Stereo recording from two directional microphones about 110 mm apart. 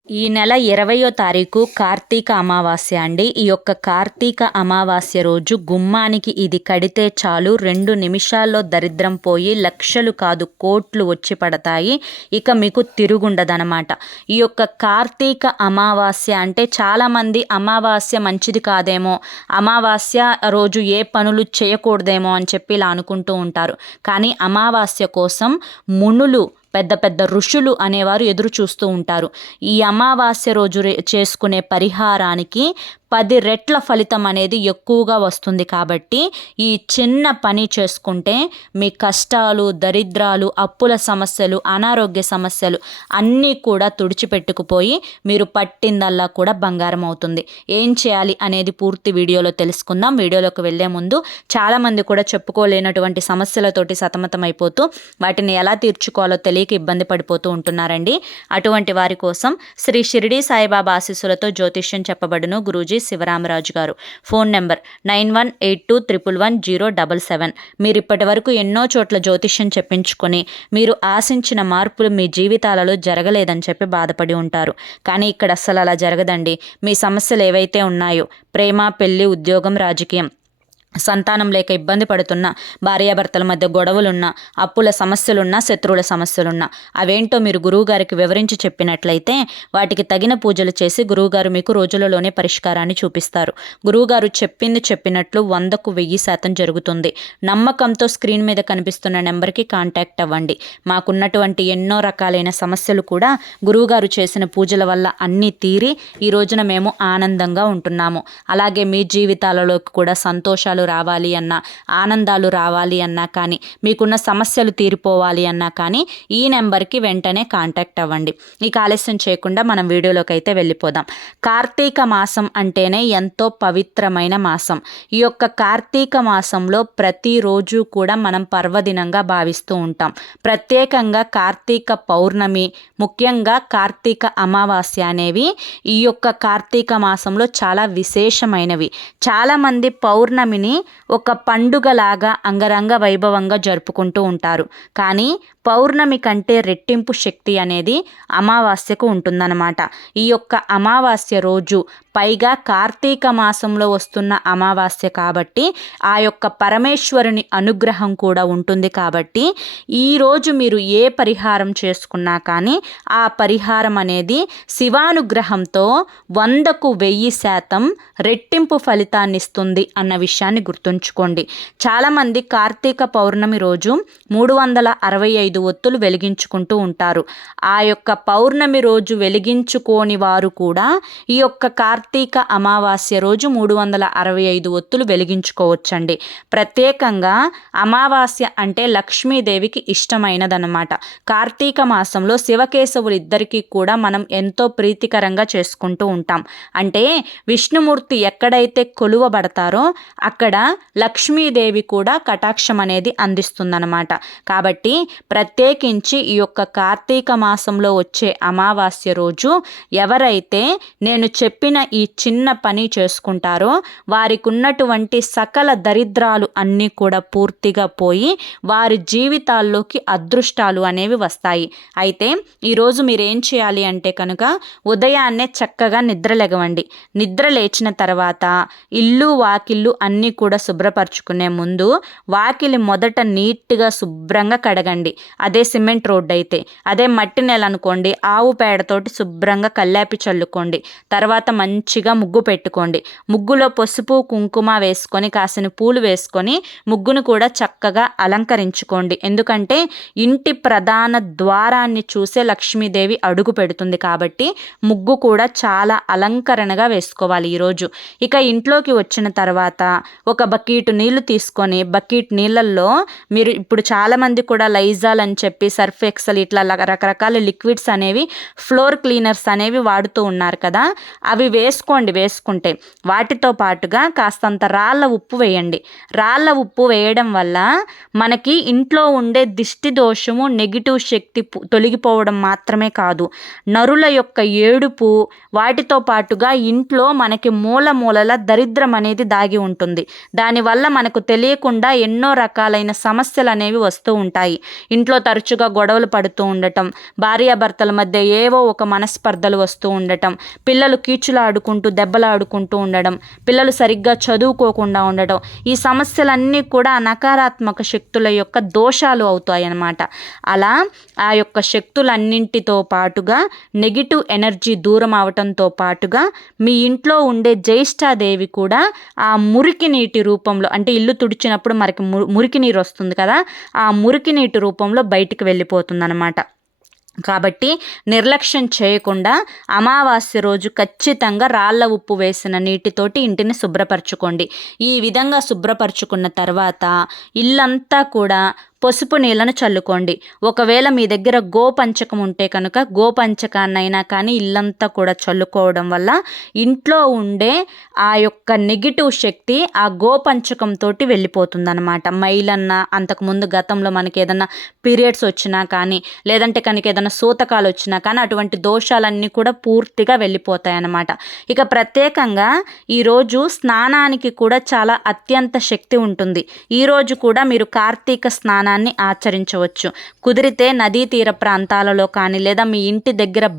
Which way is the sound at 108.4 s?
25° right (ahead or behind).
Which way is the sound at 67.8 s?
30° right (ahead or behind).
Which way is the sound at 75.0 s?
35° right (ahead or behind).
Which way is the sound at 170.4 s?
25° right (ahead or behind).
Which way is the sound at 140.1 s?
10° right (ahead or behind).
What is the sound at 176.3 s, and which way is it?
Speech, 30° right (ahead or behind).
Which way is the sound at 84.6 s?
35° right (ahead or behind).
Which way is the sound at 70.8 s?
35° right (ahead or behind).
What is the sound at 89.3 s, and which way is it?
Speech, 40° right (ahead or behind).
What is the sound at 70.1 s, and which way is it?
Speech, 55° right (ahead or behind).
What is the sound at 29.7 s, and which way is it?
A woman's voice, 20° right (ahead or behind).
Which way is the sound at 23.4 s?
25° right (ahead or behind).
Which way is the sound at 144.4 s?
30° right (ahead or behind).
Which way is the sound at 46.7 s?
25° right (ahead or behind).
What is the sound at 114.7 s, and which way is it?
Speech, 60° right (ahead or behind).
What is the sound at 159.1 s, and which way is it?
A woman's voice, 35° right (ahead or behind).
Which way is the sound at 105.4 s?
30° right (ahead or behind).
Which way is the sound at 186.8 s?
20° right (ahead or behind).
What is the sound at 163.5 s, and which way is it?
Speech, 25° right (ahead or behind).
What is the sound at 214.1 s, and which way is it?
Speech, 20° right (ahead or behind).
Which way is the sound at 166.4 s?
25° right (ahead or behind).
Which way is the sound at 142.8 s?
10° right (ahead or behind).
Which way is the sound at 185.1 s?
15° right (ahead or behind).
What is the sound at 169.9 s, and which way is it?
Speech, 50° right (ahead or behind).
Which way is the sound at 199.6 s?
35° right (ahead or behind).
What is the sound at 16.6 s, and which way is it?
A woman's voice, 20° right (ahead or behind).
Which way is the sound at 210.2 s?
25° right (ahead or behind).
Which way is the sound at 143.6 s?
50° right (ahead or behind).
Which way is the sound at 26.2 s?
30° right (ahead or behind).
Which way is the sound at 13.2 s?
15° right (ahead or behind).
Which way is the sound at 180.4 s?
35° right (ahead or behind).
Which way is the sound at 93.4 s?
45° right (ahead or behind).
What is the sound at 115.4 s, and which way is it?
Speech, 35° right (ahead or behind).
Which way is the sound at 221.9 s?
20° right (ahead or behind).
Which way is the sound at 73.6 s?
35° right (ahead or behind).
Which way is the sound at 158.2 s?
40° right (ahead or behind).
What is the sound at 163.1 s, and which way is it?
Speech, 25° right (ahead or behind).